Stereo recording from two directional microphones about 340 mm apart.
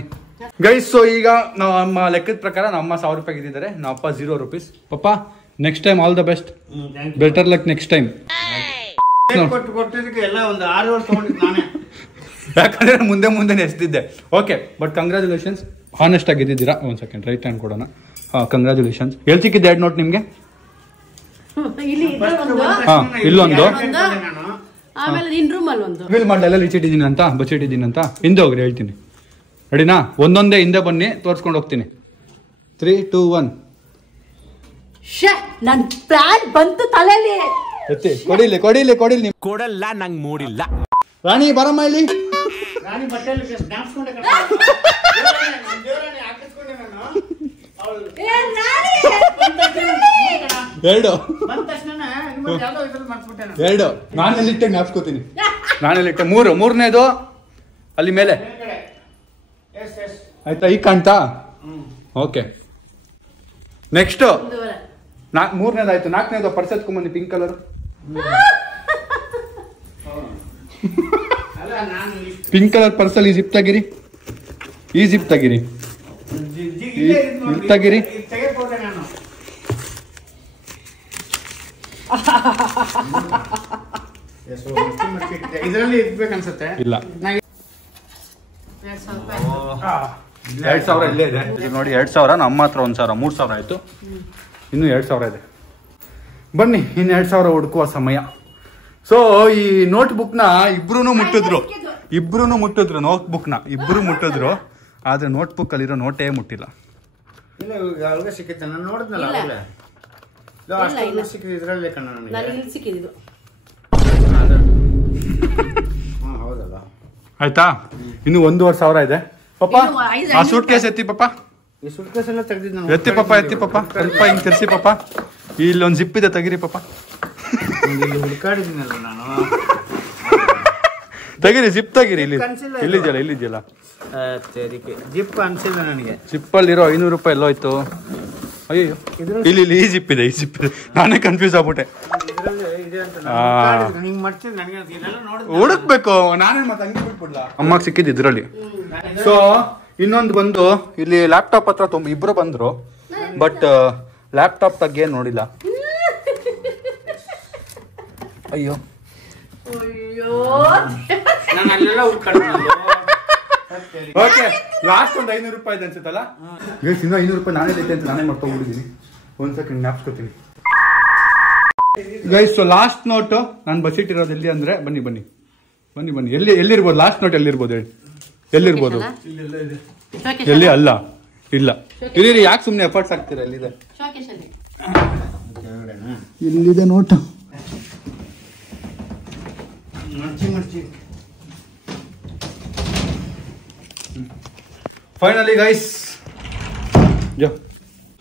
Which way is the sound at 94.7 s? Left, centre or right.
Centre.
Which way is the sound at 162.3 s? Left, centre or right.
Centre.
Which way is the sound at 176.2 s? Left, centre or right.
Centre.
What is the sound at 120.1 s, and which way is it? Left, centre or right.
Speech, right.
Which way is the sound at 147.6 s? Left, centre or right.
Centre.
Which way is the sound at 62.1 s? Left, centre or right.
Centre.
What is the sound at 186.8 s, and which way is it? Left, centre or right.
Speech, centre.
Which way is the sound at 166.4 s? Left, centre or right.
Centre.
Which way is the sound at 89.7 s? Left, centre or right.
Centre.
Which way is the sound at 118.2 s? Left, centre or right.
Left.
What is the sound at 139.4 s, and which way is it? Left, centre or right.
A man's voice, centre.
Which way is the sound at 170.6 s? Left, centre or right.
Centre.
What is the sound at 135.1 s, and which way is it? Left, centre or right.
Speech, centre.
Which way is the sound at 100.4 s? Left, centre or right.
Left.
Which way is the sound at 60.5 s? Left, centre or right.
Centre.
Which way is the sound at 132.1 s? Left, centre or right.
Centre.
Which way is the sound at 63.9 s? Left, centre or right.
Centre.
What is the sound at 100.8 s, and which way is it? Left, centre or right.
Speech, centre.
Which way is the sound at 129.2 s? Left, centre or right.
Centre.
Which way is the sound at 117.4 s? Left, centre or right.
Centre.